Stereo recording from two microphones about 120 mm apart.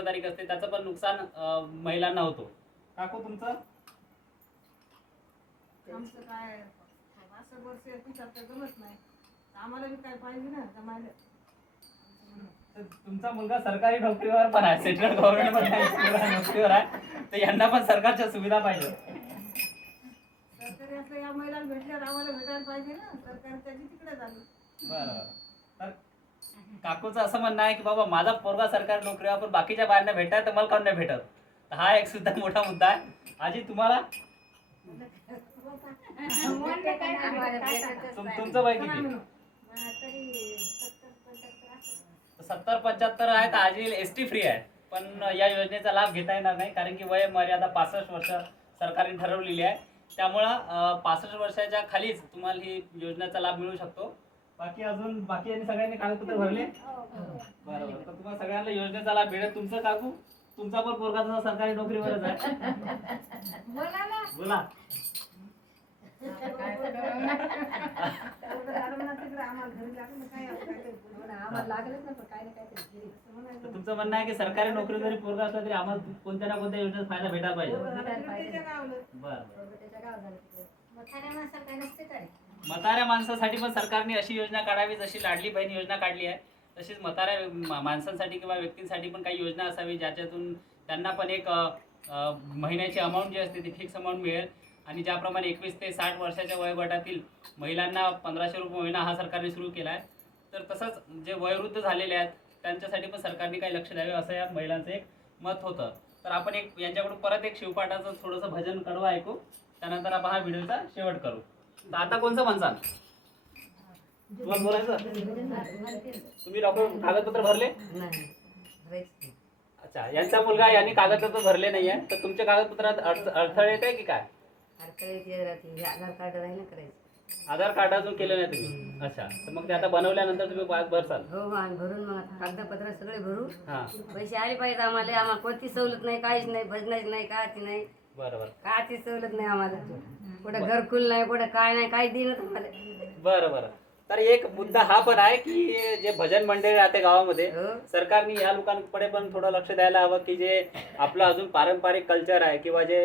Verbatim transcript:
तारीख असते त्याचं पण नुकसान महिलांना होतो. काकू तुमचं आमचं काय असं वर्ष एकोणसत्तर जमत नाही आम्हाला बी काय पाहिजे ना जमायला. तुमचा मुलगा सरकारी नोकरीवर पण आहे सेंट्रल गव्हर्नमेंट मध्ये नोकरीवर आहे तर यांना पण सरकारच्या सुविधा पाहिजे. सरकारी असं या महिलांना भेटल्यावर आम्हाला भेटायला पाहिजे ना सरकार त्याची तिकडे झालं. बरं तर काकूचं असं म्हणणं आहे की बाबा माझा पोरगा सरकारी नोकरीवर पण बाकीच्या बायांना भेटाय तर मला काऊन नाही भेटत. हा एक सुद्धा मोठा मुद्दा आहे. आजी तुम्हाला तुमचं वय किती? सत्तर पंच्याहत्तर आहे तर आजी एस टी फ्री आहे पण या योजनेचा लाभ घेता येणार नाही कारण की वय मर्यादा पासष्ट वर्ष सरकारने ठरवलेली आहे. त्यामुळं पासष्ट वर्षाच्या खालीच तुम्हाला ही योजनेचा लाभ मिळू शकतो. बाकी अजून बाकी आणि सगळ्यांनी कागदपत्र भरले बरोबर तर तुम्हाला सगळ्यांना योजनेचा लाभ मिळेल. तुमचं काकू तुमचा पण पोरगा तसा सरकारी नोकरीवरच आहे. बोला तुमचं म्हणणं आहे की सरकारी नोकरी जरी पोरगा असला तरी आम्हाला कोणत्या ना कोणत्या योजनेचा फायदा भेटायला पाहिजे. म्हाताऱ्या माणसासाठी पण सरकारने अशी योजना काढावी जशी लाडली बहीण योजना काढली आहे तशीच म्हाताऱ्या माणसांसाठी किंवा व्यक्तींसाठी पण काही योजना असावी ज्याच्यातून त्यांना पण एक महिन्याची अमाऊंट जी असते ती फिक्स अमाऊंट मिळेल. आणि ज्याप्रमाणे एकवीस ते साठ वर्षाच्या वयोगटातील महिलांना पंधराशे रुपये महिना हा सरकारने सुरू केला आहे तर तसंच जे वयोवृद्ध झालेले आहेत त्यांच्यासाठी पण सरकारने काही लक्ष द्यावे असं या महिलांचं एक मत होतं. तर आपण एक यांच्याकडून परत एक शिवपाठाचं थोडंसं भजन कडवं ऐकू त्यानंतर आपण हा व्हिडिओचा शेवट करू. तर आता कोणचं म्हणसान तुम्हाला बोलायचं? तुम्ही डॉक्टर कागदपत्र भरले? अच्छा यांचा मुलगा यांनी कागदपत्र भरले नाही आहे तर तुमच्या कागदपत्रात अडथळे येत आहे की काय? आधार कार्ड राहिलं करायचं. आधार कार्ड अजून केलं नाही तुम्ही? अच्छा तर मग ते आता बनवल्यानंतर तुम्ही भरसाल? हो भरून मग कागदपत्र सगळे भरू. हा पैसे आले पाहिजे आम्हाला. आम्हाला कोणती सवलत नाही काहीच नाही भजनाच नाही काची नाही. बरोबर काची सवलत नाही आम्हाला कुठं घरकुल नाही कुठं काय नाही काही दिलं आम्हाला. बरं बरं तर एक मुद्दा हा पण आहे की जे भजन मंडळी राहते गावामध्ये सरकारने या लोकांकडे पण थोडं लक्ष द्यायला हवं की जे आपलं अजून पारंपरिक कल्चर आहे किंवा जे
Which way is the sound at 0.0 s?
Centre (ahead or behind).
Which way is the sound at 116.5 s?
20° left (ahead or behind).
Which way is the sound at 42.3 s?
5° left (ahead or behind).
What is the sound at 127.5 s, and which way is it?
Speech, 10° left (ahead or behind).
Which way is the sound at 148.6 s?
20° left (ahead or behind).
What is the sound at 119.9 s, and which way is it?
Speech, 20° left (ahead or behind).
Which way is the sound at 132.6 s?
20° right (ahead or behind).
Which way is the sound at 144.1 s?
25° left (ahead or behind).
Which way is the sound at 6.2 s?
20° left (ahead or behind).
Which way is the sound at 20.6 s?
5° right (ahead or behind).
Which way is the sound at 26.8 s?
Centre (ahead or behind).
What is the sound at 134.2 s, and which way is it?
A woman's voice, 20° right (ahead or behind).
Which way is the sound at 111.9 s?
10° left (ahead or behind).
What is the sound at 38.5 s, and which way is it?
Speech, 5° left (ahead or behind).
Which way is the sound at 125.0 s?
20° right (ahead or behind).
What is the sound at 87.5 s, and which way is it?
Speech, centre (ahead or behind).